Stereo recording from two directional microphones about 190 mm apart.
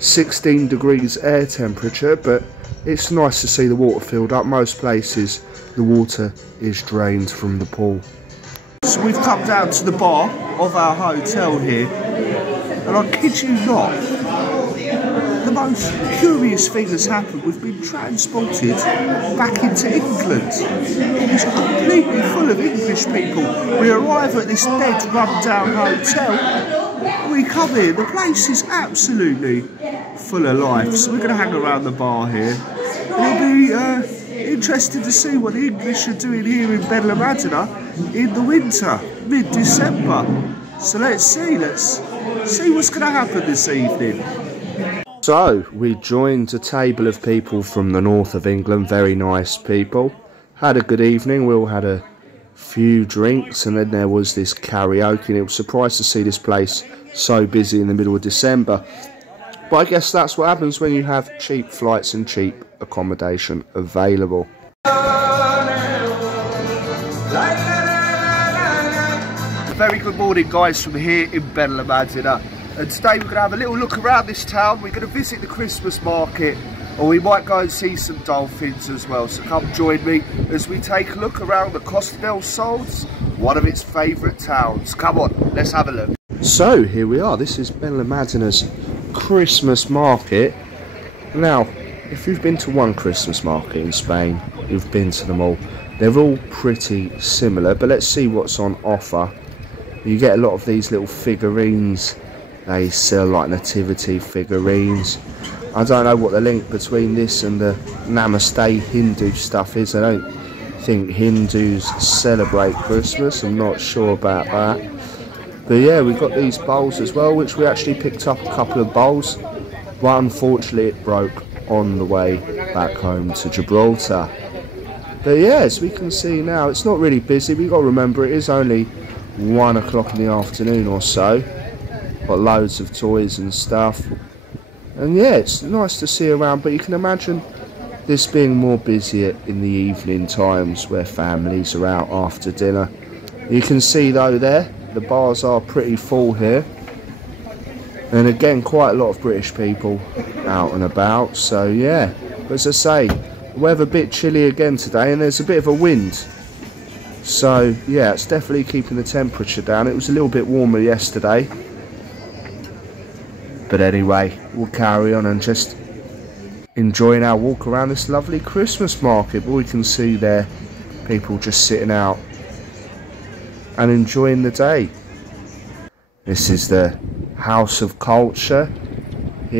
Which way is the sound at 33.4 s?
10° left (ahead or behind).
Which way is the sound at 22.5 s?
10° left (ahead or behind).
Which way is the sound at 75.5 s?
15° left (ahead or behind).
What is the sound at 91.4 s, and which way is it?
Speech, 20° right (ahead or behind).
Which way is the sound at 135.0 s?
25° right (ahead or behind).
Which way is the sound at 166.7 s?
15° right (ahead or behind).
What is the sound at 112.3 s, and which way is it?
Speech, 20° right (ahead or behind).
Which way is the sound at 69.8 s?
5° left (ahead or behind).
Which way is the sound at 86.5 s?
20° right (ahead or behind).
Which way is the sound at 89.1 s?
40° right (ahead or behind).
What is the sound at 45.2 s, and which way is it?
Speech, 15° right (ahead or behind).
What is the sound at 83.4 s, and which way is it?
Speech, 20° left (ahead or behind).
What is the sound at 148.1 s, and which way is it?
Speech, 25° right (ahead or behind).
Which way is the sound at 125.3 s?
25° right (ahead or behind).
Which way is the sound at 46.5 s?
10° right (ahead or behind).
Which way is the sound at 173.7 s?
15° right (ahead or behind).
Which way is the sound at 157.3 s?
20° right (ahead or behind).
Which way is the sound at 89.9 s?
5° right (ahead or behind).